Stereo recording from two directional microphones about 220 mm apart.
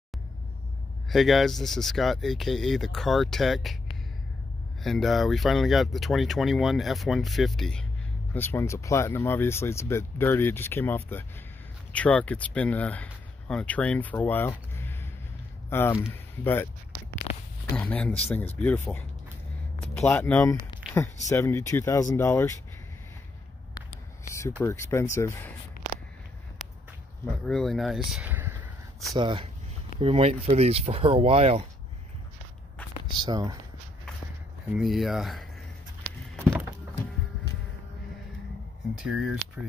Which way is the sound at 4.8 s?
Centre (ahead or behind).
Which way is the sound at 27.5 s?
Centre (ahead or behind).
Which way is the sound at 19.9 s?
5° left (ahead or behind).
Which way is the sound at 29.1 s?
20° right (ahead or behind).